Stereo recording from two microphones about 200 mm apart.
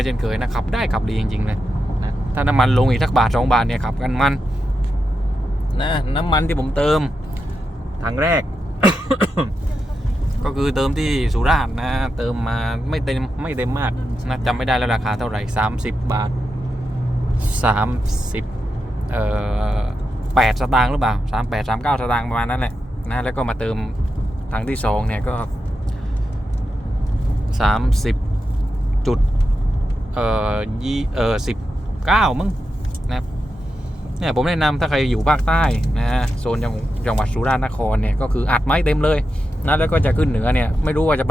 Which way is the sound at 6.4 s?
10° left (ahead or behind).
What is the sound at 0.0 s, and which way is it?
Speech, centre (ahead or behind).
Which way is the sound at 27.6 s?
Centre (ahead or behind).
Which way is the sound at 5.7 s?
25° left (ahead or behind).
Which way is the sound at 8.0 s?
15° right (ahead or behind).